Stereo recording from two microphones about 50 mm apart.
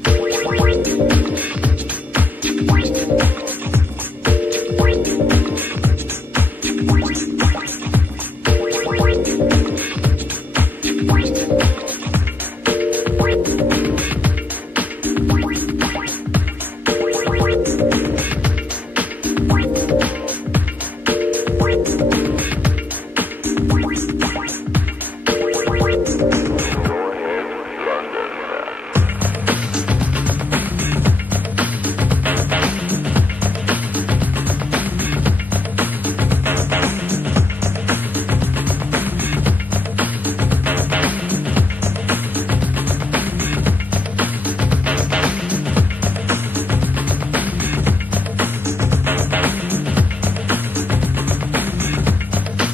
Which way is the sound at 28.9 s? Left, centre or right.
Right.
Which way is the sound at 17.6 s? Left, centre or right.
Right.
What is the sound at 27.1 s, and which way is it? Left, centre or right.
Vehicle, right.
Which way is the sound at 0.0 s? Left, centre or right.
Right.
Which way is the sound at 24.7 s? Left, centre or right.
Right.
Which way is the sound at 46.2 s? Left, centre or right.
Right.